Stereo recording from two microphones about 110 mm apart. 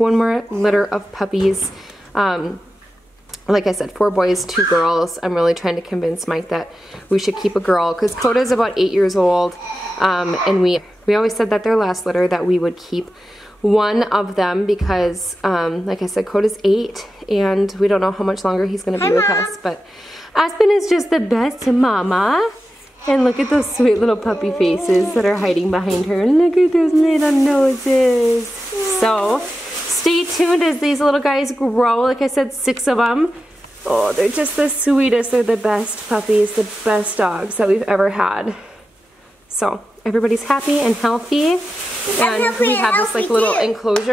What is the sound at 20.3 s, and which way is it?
A woman's voice, centre (ahead or behind).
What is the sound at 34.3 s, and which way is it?
Speech, 10° right (ahead or behind).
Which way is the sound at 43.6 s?
Centre (ahead or behind).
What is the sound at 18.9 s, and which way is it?
Speech, 25° left (ahead or behind).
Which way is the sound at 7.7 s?
Centre (ahead or behind).